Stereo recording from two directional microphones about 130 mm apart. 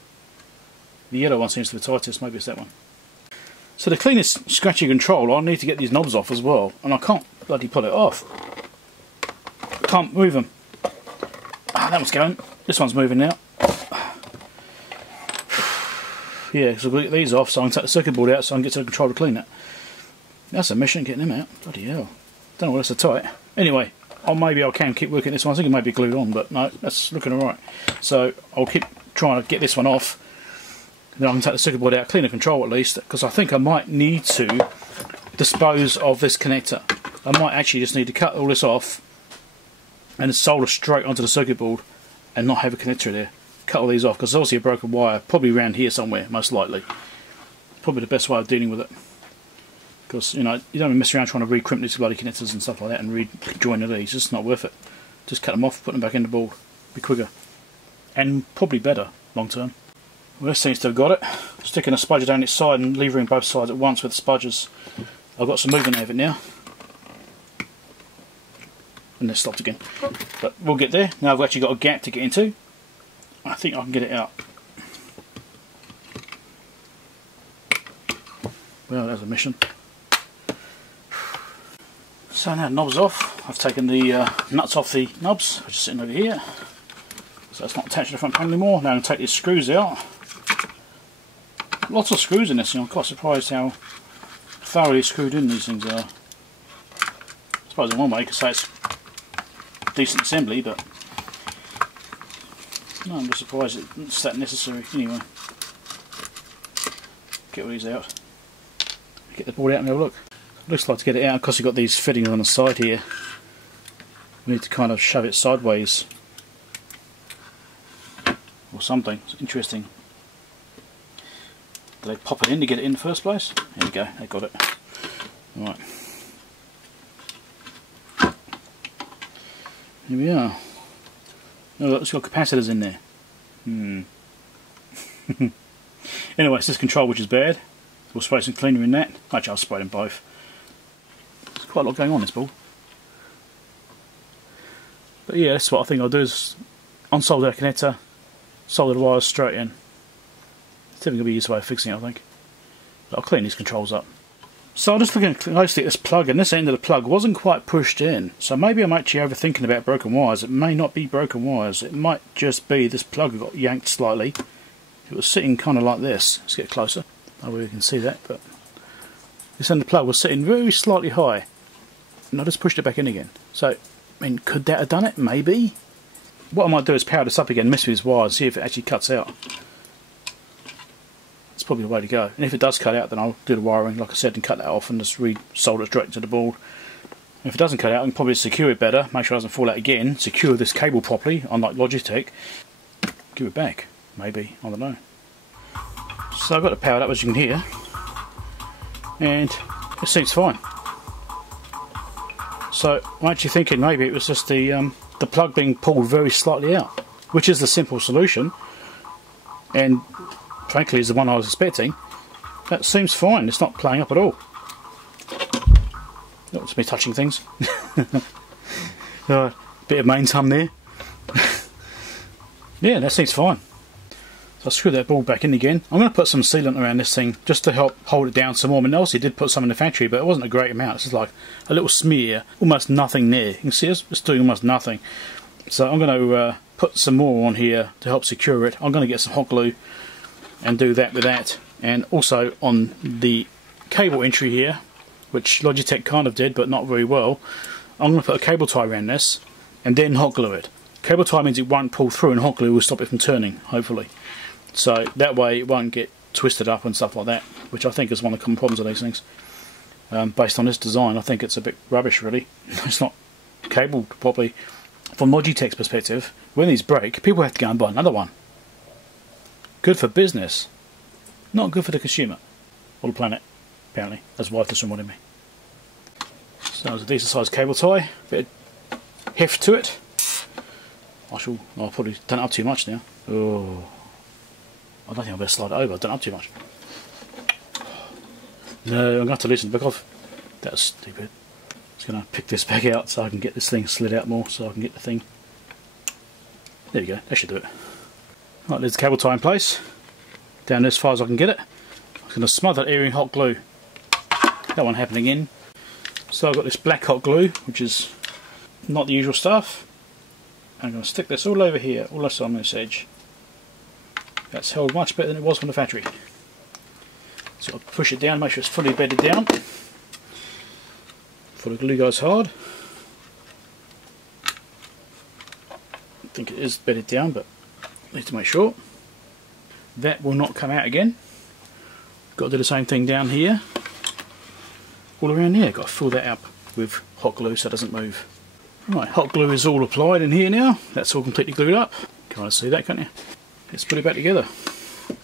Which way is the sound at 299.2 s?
30° right (ahead or behind).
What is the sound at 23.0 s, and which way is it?
Speech, 30° right (ahead or behind).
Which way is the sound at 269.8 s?
30° right (ahead or behind).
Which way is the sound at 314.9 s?
25° right (ahead or behind).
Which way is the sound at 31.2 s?
30° right (ahead or behind).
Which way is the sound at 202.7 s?
30° right (ahead or behind).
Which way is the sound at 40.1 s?
30° right (ahead or behind).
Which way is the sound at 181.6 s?
30° right (ahead or behind).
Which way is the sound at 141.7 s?
25° right (ahead or behind).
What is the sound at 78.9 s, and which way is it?
Speech, 30° right (ahead or behind).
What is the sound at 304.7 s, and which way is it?
Speech, 30° right (ahead or behind).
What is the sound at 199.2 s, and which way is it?
Speech, 30° right (ahead or behind).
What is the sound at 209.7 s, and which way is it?
Speech, 30° right (ahead or behind).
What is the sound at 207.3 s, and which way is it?
Speech, 25° right (ahead or behind).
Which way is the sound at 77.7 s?
5° right (ahead or behind).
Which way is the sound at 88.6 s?
35° right (ahead or behind).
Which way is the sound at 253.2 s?
30° right (ahead or behind).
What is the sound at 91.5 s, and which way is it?
Typing, 5° right (ahead or behind).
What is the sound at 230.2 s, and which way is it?
Speech, 30° right (ahead or behind).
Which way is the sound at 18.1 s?
30° right (ahead or behind).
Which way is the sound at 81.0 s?
25° right (ahead or behind).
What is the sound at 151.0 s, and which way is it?
Speech, 25° right (ahead or behind).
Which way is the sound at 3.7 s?
25° right (ahead or behind).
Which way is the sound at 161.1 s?
20° right (ahead or behind).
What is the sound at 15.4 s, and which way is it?
Gasp, 25° right (ahead or behind).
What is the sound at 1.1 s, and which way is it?
Speech, 35° right (ahead or behind).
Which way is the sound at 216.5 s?
30° right (ahead or behind).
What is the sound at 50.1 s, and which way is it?
Speech, 25° right (ahead or behind).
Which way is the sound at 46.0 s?
30° right (ahead or behind).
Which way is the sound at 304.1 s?
5° right (ahead or behind).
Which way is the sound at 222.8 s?
30° right (ahead or behind).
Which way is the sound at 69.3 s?
25° right (ahead or behind).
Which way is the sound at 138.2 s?
20° right (ahead or behind).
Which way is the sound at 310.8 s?
25° right (ahead or behind).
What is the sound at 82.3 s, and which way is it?
Speech, 15° right (ahead or behind).